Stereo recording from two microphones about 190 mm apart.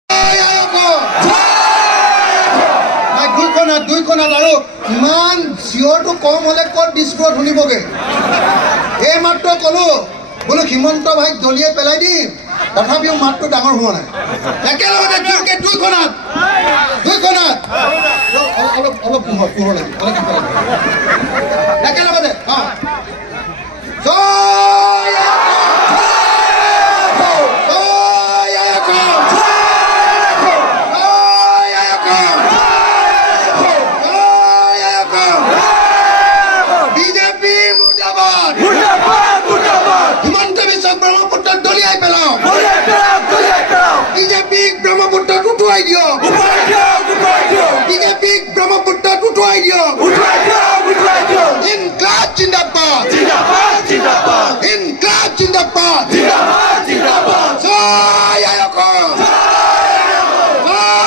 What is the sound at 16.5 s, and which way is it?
A man's voice, 30° right (ahead or behind).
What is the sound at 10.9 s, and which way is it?
A man's voice, 30° right (ahead or behind).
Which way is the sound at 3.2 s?
45° right (ahead or behind).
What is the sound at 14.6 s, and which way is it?
A man's voice, 40° right (ahead or behind).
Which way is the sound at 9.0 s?
20° right (ahead or behind).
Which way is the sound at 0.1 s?
25° right (ahead or behind).